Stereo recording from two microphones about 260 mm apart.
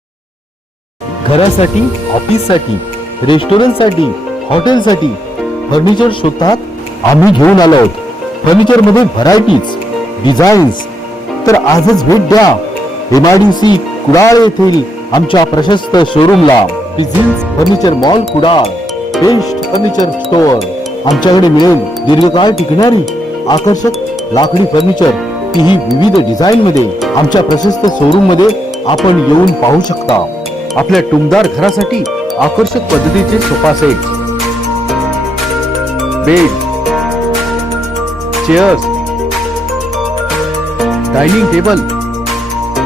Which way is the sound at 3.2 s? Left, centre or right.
Centre.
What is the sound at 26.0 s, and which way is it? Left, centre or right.
Speech, centre.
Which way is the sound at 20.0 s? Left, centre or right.
Centre.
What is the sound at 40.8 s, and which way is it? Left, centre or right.
Speech, centre.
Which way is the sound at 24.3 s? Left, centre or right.
Centre.